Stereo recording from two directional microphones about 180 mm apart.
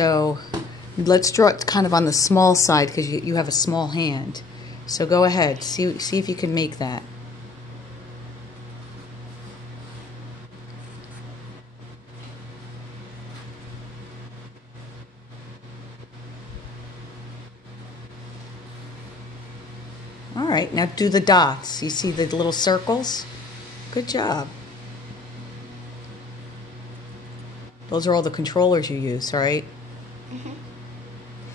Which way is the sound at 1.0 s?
20° left (ahead or behind).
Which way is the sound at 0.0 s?
20° left (ahead or behind).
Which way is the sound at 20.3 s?
25° left (ahead or behind).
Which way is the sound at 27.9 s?
20° left (ahead or behind).